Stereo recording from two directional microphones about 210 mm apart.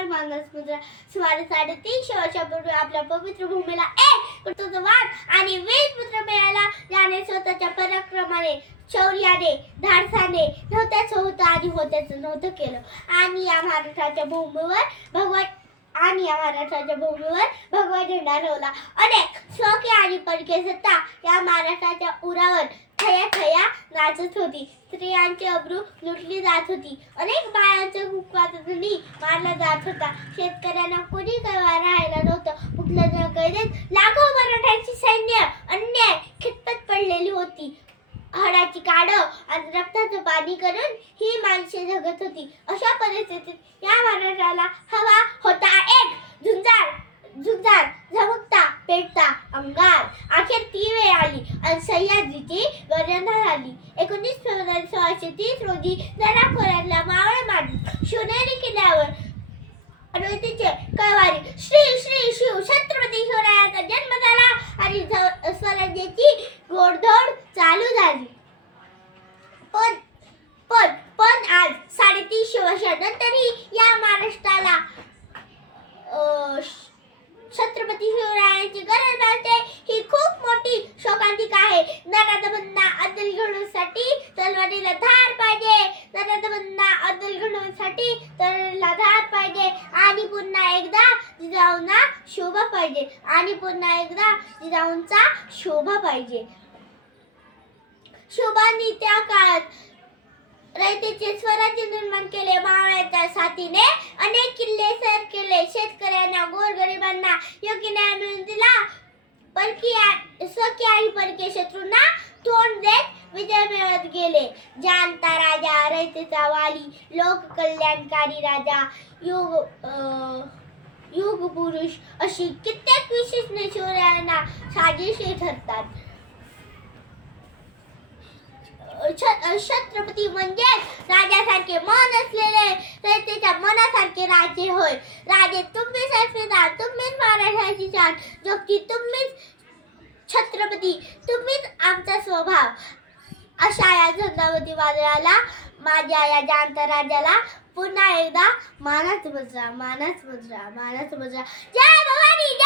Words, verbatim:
मानसमुद्र सुमारे साडेतीनशे वर्षापूर्वी आपल्या पवित्र भूमीला एक कुटुंब वाघ आणि वीर पुत्र मिळाला, याने स्वतःच्या पराक्रमाने, शौर्याने, धाडसाने नव्हत्याच होतं आणि होत्याच नव्हतं केलं. आणि या महाराष्ट्राच्या भूमीवर भगवान आणि या महाराष्ट्राच्या भूमीवर भगवा झेंडा रोवला. अनेक स्वकीय आणि परकीय सत्ता या महाराष्ट्राच्या उरावर थया थया नाचत होती. स्त्रियांची अब्रू लुटली जात होती. अनेक बायांचा हुक्कातनी मारला जात होता. शेतकऱ्यांना कोणी काय राहायला नव्हतं. मुघलांच्या कैदेत लाखो मराठ्यांची सैन्य अन्याय खितपत पडलेली होती. हाडाची काढव आणि रक्ताचं पाणी करून ही माणसे जगत होती. अशा परिस्थितीत या महाराष्ट्राला हवा होता एक झुंजार झुंजार झमकता पेटता अंगार. अखेर ती वेळ आली आणि सह्याद्रीची गर्जना झाली. एकोणीस फेब्रुवारी सोळाशे तीस रोजी दराखोऱ्यातल्या मावळ मार्ग शिवनेरी किल्ल्यावर रोहितीचे कैवारी श्री श्री शिव छत्रपती शिवरायांचा जन्म झाला आणि स्वराज्याची घोडदौड चालू झाली. पण पण पण आज साडेतीनशे वर्षानंतरही या महाराष्ट्राला छत्रपती शिवरायांची गरज भासते. ही खूप मोठी शोकांतिका आहे. नराधमांना अद्दल घडवण्यासाठी तलवारीला धार पाहिजे. नराधमांना अद्दल घडवण्यासाठी तलवारीला धार पाहिजे. आणि पुन्हा एकदा जिजाऊंना शोभा पाहिजे. आणि पुन्हा एकदा जिजाऊंचा शोभा पाहिजे. शोभांनी त्या काळात रयतेचे स्वराज्य निर्माण केले. मावळ्याच्या साथीने अनेक किल्ले सर केले. शेतकऱ्यांना गोरगरिबांना योग्य न्याय मिळवून दिला. परकीय स्वकीय आणि परकीय शत्रूंना तोंड देत विजय मिळवत गेले. जानता राजा रयतेचा वाली लोक कल्याणकारी राजा युग युग पुरुष अशी कित्येक विशेषणे शिवरायांना साजेशी ठरतात. छत्रपती म्हणजे राजासारखे मन असलेले रयतेच्या मनासारखे राजे होय. राजे तुम्हीच असता, तुम्हीच महाराष्ट्राची शान, जोगती तुम्हीच छत्रपती, तुम्हीच आमचा स्वभाव. अशा या झंझावती वादळाला माझ्या या जानता राजाला पुन्हा एकदा मानाच मुजरा मानाच मुजरा मानाच मुजरा. जय भवानी.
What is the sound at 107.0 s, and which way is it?
A child's voice, 25° left (ahead or behind).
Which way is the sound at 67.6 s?
20° left (ahead or behind).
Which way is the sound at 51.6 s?
25° left (ahead or behind).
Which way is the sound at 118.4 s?
25° left (ahead or behind).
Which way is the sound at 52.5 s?
25° left (ahead or behind).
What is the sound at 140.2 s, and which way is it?
A child's voice, 20° left (ahead or behind).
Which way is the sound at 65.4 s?
25° left (ahead or behind).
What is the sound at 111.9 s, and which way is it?
A child's voice, 25° left (ahead or behind).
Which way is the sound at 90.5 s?
20° left (ahead or behind).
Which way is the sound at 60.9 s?
20° left (ahead or behind).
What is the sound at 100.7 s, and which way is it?
A child's voice, 20° left (ahead or behind).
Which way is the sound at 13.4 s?
25° left (ahead or behind).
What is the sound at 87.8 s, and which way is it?
Child singing, 20° left (ahead or behind).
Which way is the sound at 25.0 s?
25° left (ahead or behind).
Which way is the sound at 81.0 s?
25° left (ahead or behind).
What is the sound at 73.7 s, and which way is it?
A child's voice, 25° left (ahead or behind).